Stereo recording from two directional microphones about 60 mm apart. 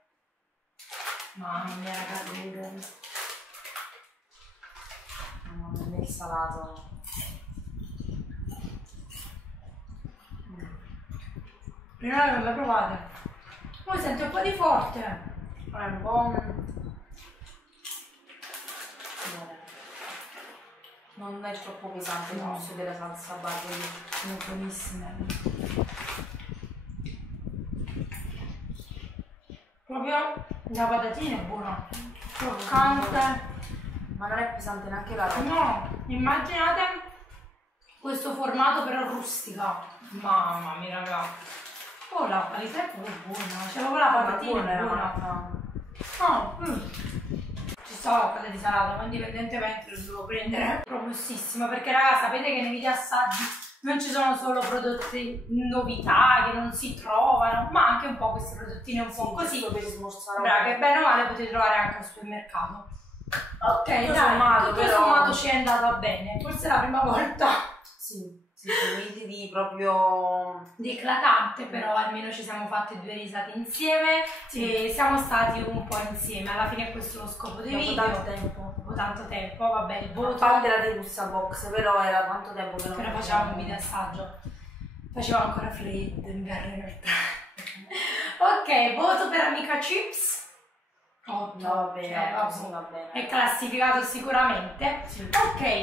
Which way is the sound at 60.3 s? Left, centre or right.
Centre.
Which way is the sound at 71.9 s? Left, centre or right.
Centre.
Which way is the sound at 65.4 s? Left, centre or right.
Centre.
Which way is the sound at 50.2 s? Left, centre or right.
Left.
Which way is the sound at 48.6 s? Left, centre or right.
Centre.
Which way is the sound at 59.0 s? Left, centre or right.
Centre.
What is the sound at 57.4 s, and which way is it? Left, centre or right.
Speech, centre.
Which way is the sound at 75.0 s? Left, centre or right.
Centre.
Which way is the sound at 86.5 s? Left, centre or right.
Centre.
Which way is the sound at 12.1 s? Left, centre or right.
Centre.